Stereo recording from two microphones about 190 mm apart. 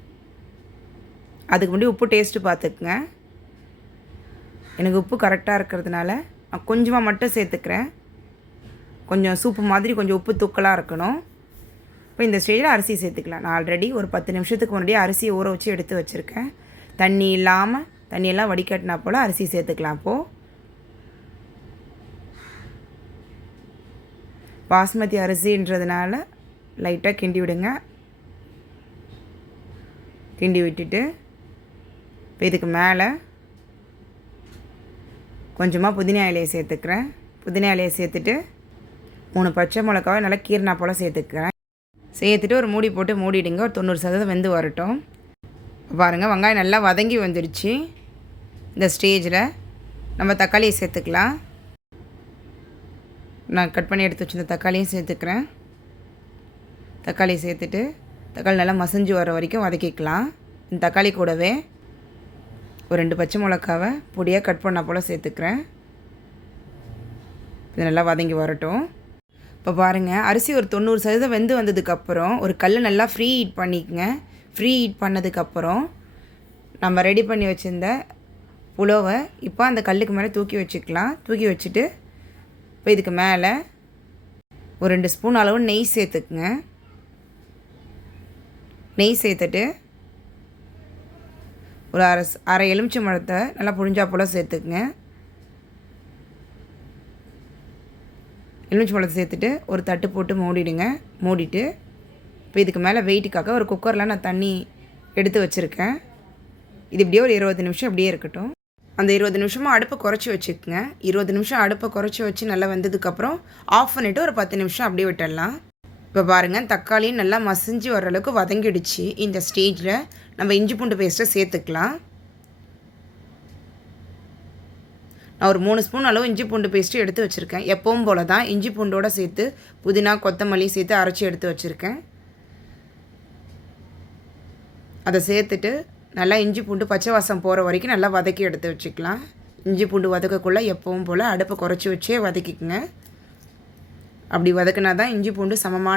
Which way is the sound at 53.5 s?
Centre (ahead or behind).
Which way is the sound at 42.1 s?
5° left (ahead or behind).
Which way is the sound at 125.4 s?
5° right (ahead or behind).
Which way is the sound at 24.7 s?
10° right (ahead or behind).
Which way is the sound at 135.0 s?
5° right (ahead or behind).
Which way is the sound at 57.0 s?
Centre (ahead or behind).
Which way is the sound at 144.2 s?
10° right (ahead or behind).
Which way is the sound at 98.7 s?
5° right (ahead or behind).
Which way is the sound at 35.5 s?
10° right (ahead or behind).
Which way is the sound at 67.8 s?
5° right (ahead or behind).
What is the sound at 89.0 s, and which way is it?
Speech, centre (ahead or behind).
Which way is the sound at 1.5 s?
10° right (ahead or behind).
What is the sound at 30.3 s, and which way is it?
A woman's voice, 10° right (ahead or behind).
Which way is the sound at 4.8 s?
10° right (ahead or behind).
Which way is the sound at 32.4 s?
10° right (ahead or behind).